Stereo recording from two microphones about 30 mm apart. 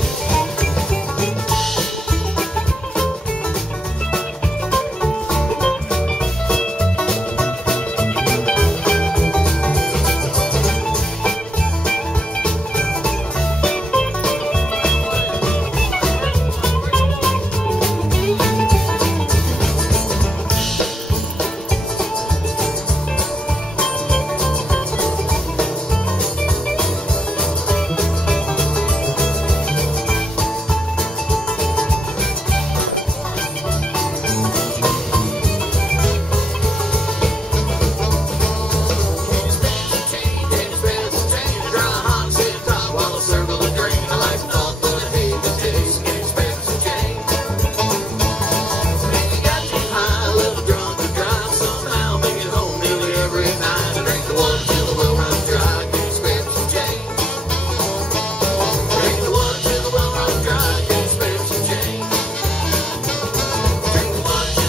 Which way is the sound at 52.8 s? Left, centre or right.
Left.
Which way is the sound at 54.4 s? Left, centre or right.
Centre.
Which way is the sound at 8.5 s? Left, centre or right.
Left.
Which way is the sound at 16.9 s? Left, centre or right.
Centre.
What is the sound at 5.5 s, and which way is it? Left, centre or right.
Music, left.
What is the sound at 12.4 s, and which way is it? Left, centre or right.
Music, left.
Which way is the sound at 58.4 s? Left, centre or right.
Left.